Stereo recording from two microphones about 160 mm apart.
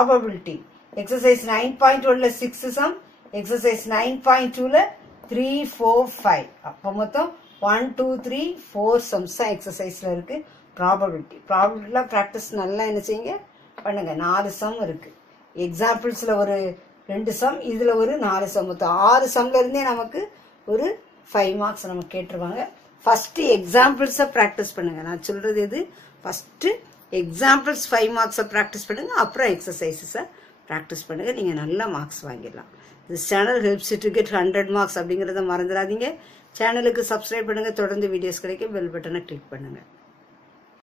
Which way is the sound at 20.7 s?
20° left (ahead or behind).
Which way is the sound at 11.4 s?
15° left (ahead or behind).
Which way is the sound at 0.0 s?
15° left (ahead or behind).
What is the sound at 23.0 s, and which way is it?
A woman's voice, 15° left (ahead or behind).